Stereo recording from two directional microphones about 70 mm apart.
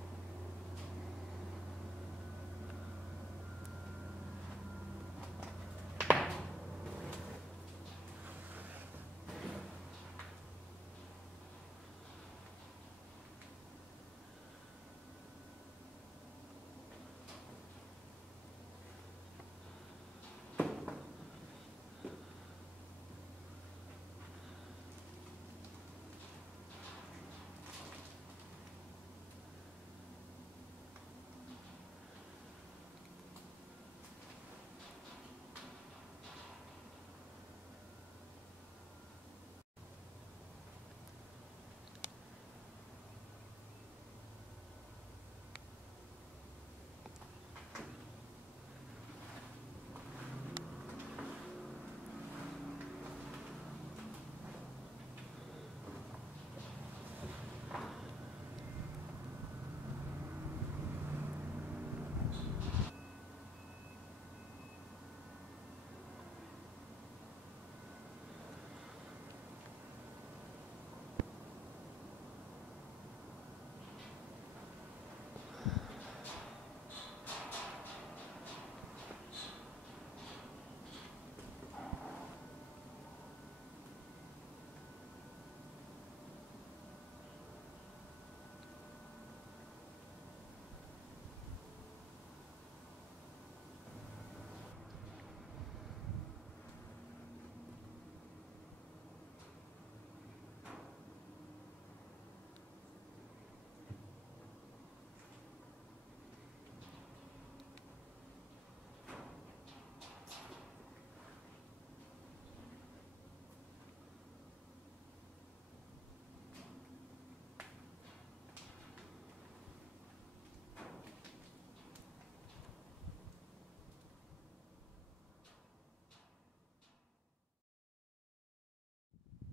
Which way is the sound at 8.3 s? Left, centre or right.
Right.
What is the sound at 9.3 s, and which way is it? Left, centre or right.
Sliding door, centre.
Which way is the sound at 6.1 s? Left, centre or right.
Centre.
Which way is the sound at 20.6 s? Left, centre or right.
Centre.